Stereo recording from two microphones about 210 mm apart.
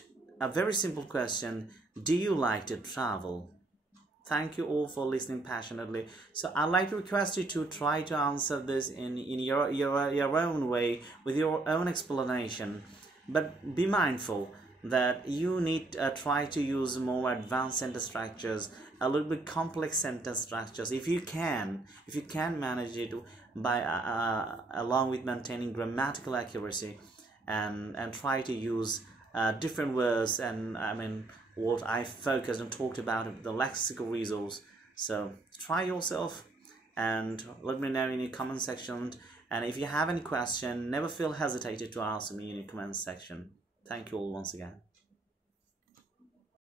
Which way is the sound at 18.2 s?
20° left (ahead or behind).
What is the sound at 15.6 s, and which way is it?
Speech, 20° left (ahead or behind).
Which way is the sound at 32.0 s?
20° left (ahead or behind).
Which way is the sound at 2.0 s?
20° left (ahead or behind).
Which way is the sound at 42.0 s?
10° left (ahead or behind).